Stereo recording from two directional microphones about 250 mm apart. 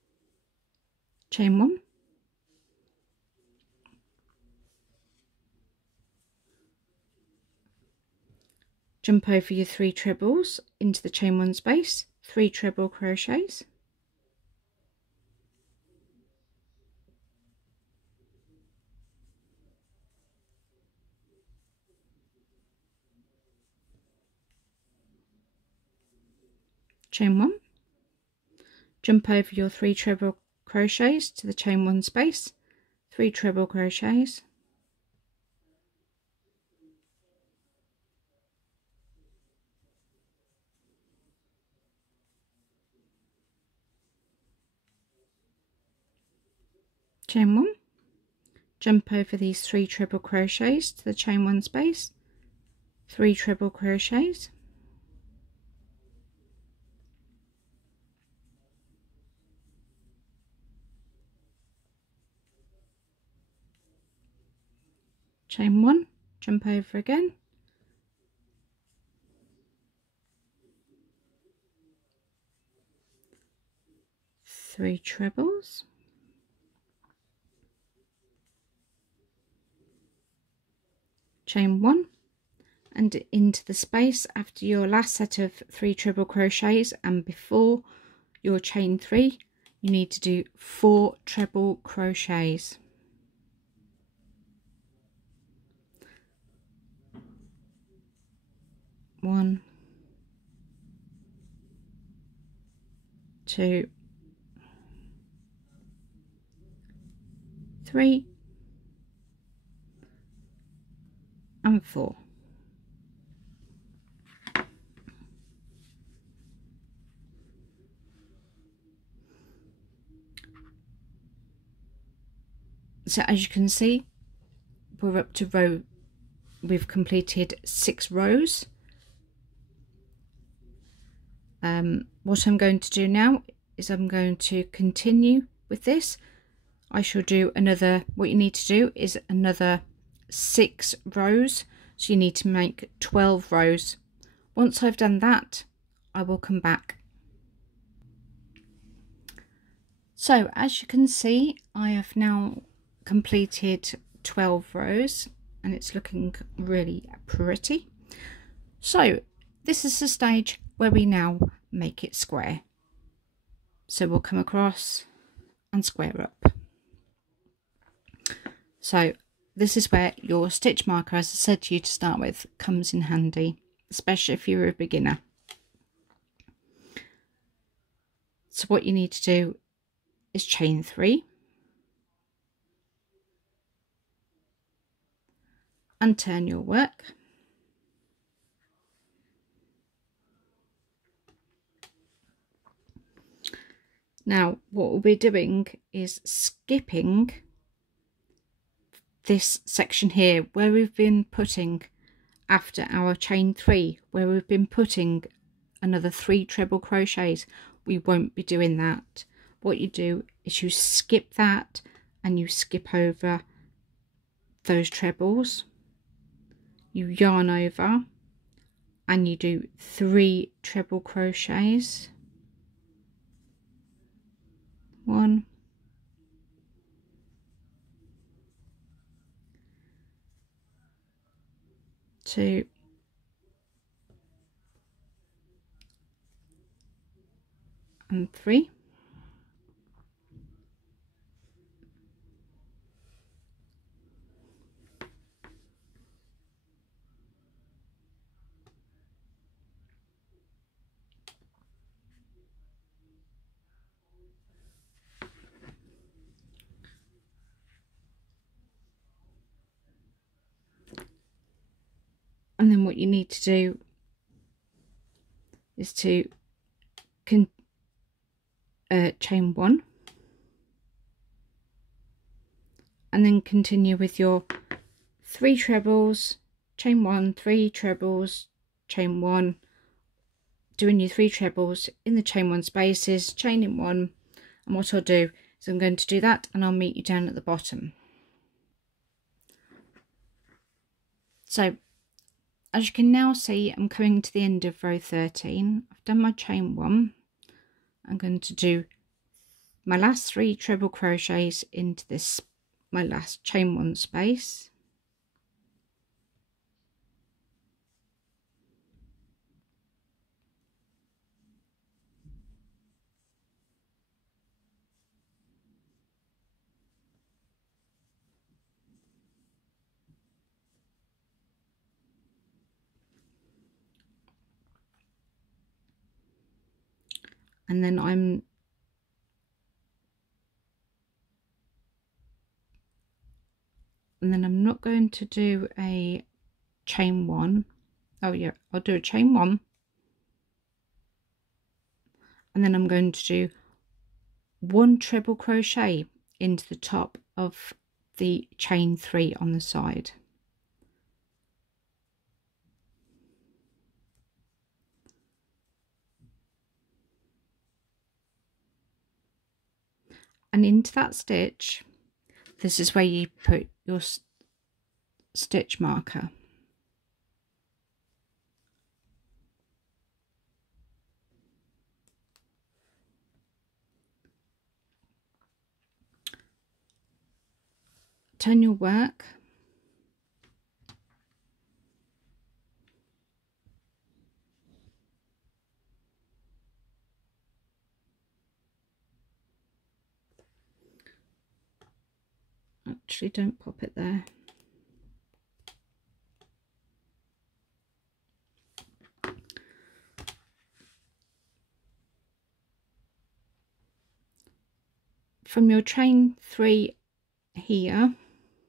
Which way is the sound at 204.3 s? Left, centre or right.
Right.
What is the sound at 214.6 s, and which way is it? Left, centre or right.
Speech, right.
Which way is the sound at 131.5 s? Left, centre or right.
Right.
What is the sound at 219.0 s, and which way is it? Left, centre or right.
Speech, right.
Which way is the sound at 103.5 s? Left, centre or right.
Right.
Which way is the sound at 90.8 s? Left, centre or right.
Right.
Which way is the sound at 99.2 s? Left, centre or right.
Right.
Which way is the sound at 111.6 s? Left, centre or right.
Right.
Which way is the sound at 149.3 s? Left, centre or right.
Right.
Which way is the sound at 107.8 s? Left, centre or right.
Right.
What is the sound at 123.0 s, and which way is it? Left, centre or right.
Speech, right.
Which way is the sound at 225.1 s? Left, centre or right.
Right.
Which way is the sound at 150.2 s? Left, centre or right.
Right.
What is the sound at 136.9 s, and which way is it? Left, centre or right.
Speech, right.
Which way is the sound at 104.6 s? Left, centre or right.
Right.